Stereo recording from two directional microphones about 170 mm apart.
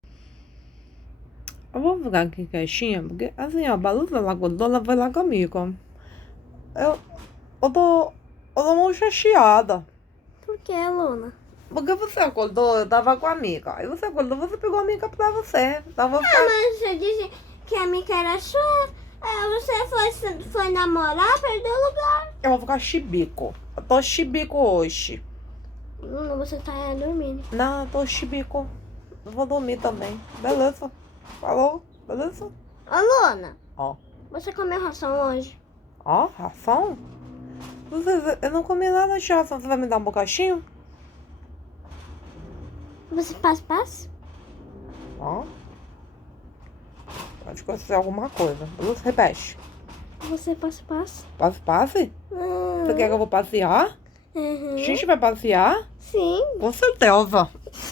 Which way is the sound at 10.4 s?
30° left (ahead or behind).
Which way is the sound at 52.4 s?
25° left (ahead or behind).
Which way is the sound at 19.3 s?
15° left (ahead or behind).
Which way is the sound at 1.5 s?
5° left (ahead or behind).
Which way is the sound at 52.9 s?
10° left (ahead or behind).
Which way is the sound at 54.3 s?
25° left (ahead or behind).